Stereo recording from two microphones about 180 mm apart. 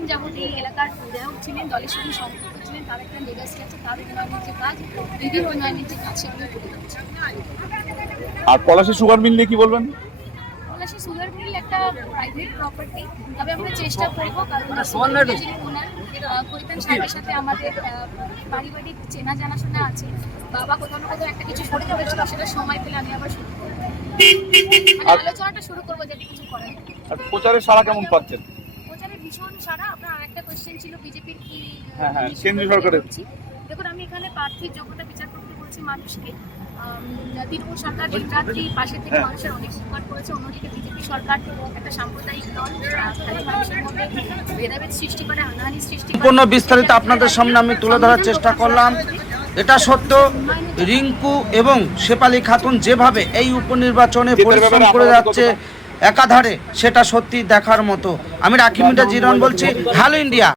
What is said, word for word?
যেমন এই এলাকার বিধায়ক ছিলেন, দলের সাথে সম্পর্ক ছিলেন, তার একটা লেগাসি আছে, তার উন্নয়নের যে কাজ, দিদির উন্নয়নের যে কাজ সেগুলো করে যাচ্ছে। আর পলাশী সুগার মিল নিয়ে কি বলবেন? পলাশী সুগার মিল একটা প্রাইভেট প্রপার্টি, তবে আমরা চেষ্টা করব, কারণ ওনার কৈতান সাহেবের সাথে আমাদের পারিবারিক চেনা জানাশোনা আছে। বাবা কোথাও না কোথাও একটা কিছু শুরু করেছিল, সেটা সময় পেলে আমি আবার শুরু করবো, আলোচনাটা শুরু করবো যাতে কিছু করেন। আর প্রচারের সাড়া কেমন পাচ্ছেন? প্রচারের ভীষণ সাড়া। আপনার আরেকটা কোশ্চেন ছিল বিজেপির কি কেন্দ্রীয় সরকারের। দেখুন, আমি এখানে প্রার্থীর যোগ্যতা বিচার করতে বলছি মানুষকে। তৃণমূল সরকার দিনরাত্রি পাশে থেকে মানুষের অনেক উপকার করেছে, অন্যদিকে বিজেপি সরকার একটা সাম্প্রদায়িক দল, মানুষের মধ্যে ভেদাভেদ সৃষ্টি করে, হানাহানি সৃষ্টি করে। পূর্ণ বিস্তারিত আপনাদের সামনে আমি তুলে ধরার চেষ্টা করলাম। এটা সত্য, রিঙ্কু এবং শেফালি খাতুন যেভাবে এই উপনির্বাচনে পরিশ্রম করে যাচ্ছে একাধারে, সেটা সত্যি দেখার মতো। আমি রাখি মিডিয়া জিরন বলছি। Hello India.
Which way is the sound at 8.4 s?
40° right (ahead or behind).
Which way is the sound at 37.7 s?
10° left (ahead or behind).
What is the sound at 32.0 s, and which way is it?
Speech, 40° right (ahead or behind).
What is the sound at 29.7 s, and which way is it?
Speech, 15° left (ahead or behind).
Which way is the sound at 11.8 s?
25° left (ahead or behind).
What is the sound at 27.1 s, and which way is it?
Speech, 35° right (ahead or behind).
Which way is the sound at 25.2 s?
20° left (ahead or behind).